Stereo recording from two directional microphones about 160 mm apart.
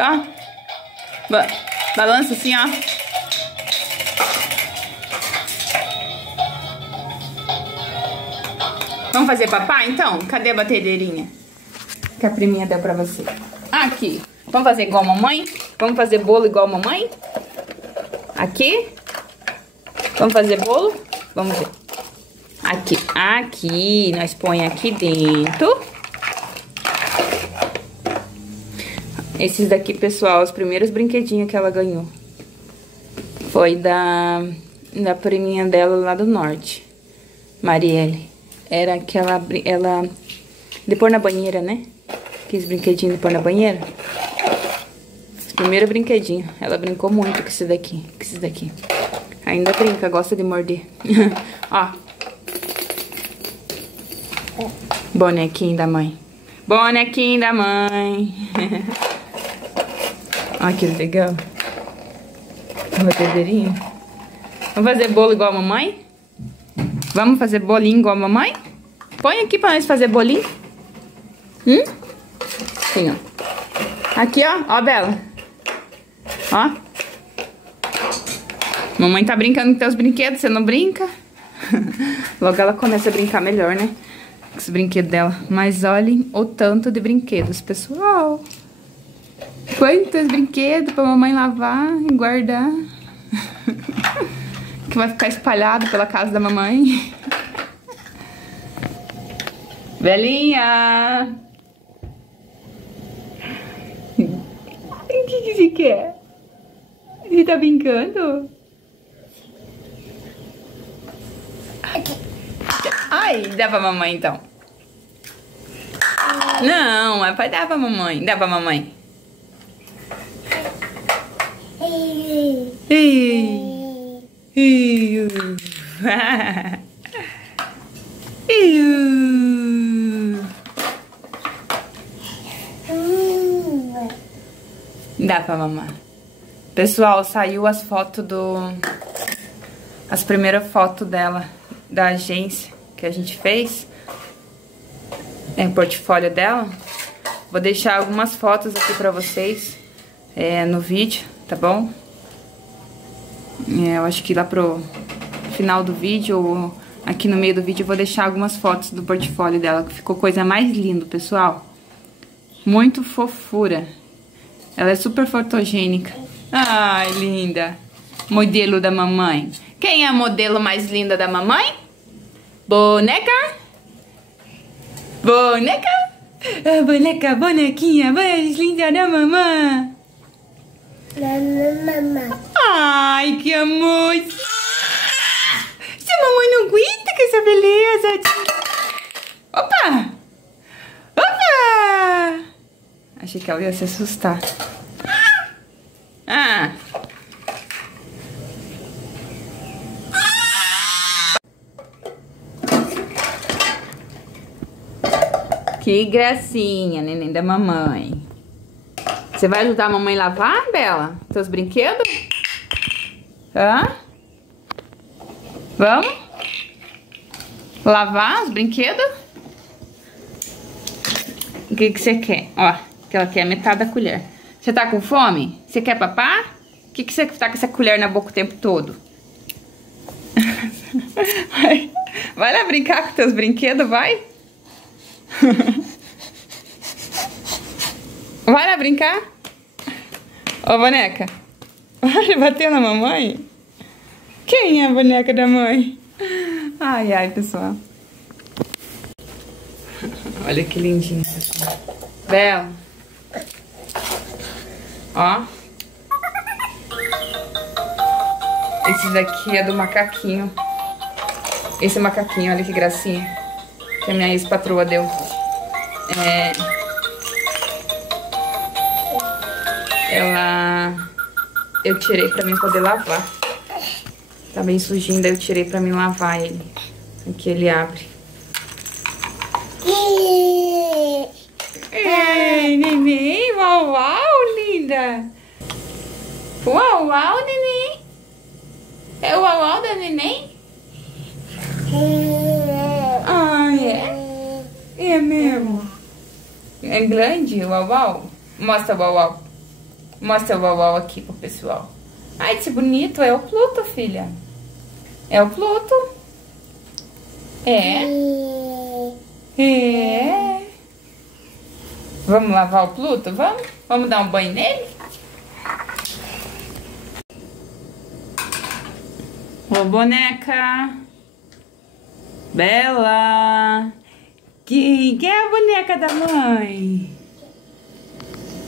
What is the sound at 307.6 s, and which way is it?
Speech, 15° right (ahead or behind).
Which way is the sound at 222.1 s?
Centre (ahead or behind).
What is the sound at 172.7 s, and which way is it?
A woman's voice, centre (ahead or behind).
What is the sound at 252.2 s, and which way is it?
Speech, centre (ahead or behind).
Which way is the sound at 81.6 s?
10° left (ahead or behind).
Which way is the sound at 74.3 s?
20° left (ahead or behind).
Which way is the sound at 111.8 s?
15° right (ahead or behind).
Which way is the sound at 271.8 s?
Centre (ahead or behind).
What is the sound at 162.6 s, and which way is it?
Speech, 5° left (ahead or behind).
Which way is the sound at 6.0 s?
40° left (ahead or behind).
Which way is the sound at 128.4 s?
Centre (ahead or behind).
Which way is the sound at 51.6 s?
15° right (ahead or behind).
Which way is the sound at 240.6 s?
25° left (ahead or behind).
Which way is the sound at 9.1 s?
25° right (ahead or behind).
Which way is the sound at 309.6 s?
15° right (ahead or behind).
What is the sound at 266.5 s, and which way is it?
Music, 15° left (ahead or behind).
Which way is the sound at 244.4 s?
30° left (ahead or behind).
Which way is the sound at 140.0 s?
Centre (ahead or behind).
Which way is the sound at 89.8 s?
15° right (ahead or behind).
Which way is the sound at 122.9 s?
Centre (ahead or behind).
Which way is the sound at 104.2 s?
10° right (ahead or behind).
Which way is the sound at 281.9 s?
Centre (ahead or behind).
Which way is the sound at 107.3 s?
15° right (ahead or behind).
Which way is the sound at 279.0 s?
25° left (ahead or behind).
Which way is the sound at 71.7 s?
20° left (ahead or behind).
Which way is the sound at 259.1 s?
Centre (ahead or behind).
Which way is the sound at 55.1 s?
5° right (ahead or behind).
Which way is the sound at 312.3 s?
15° right (ahead or behind).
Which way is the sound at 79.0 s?
5° right (ahead or behind).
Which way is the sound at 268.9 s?
5° left (ahead or behind).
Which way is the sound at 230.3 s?
5° left (ahead or behind).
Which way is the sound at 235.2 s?
15° left (ahead or behind).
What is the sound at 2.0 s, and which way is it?
Speech, 10° right (ahead or behind).